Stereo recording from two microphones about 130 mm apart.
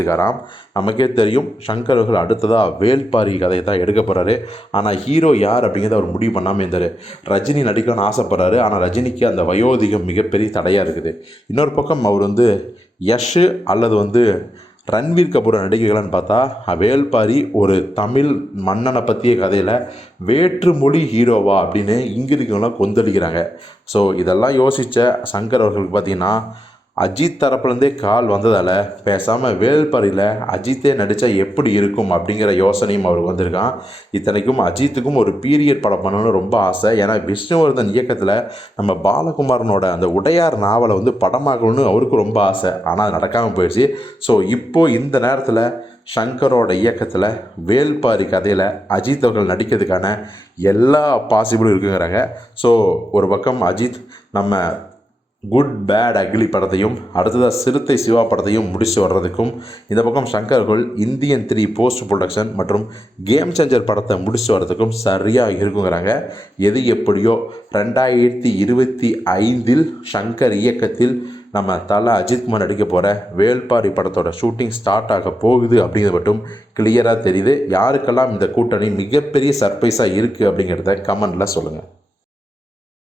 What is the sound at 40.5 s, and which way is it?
A man's voice, 25° left (ahead or behind).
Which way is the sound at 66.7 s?
45° left (ahead or behind).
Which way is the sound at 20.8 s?
55° left (ahead or behind).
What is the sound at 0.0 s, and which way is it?
Speech, 30° left (ahead or behind).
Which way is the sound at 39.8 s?
50° left (ahead or behind).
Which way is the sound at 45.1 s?
20° left (ahead or behind).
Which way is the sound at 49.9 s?
20° left (ahead or behind).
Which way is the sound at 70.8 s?
40° left (ahead or behind).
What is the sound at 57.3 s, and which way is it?
Speech, 50° left (ahead or behind).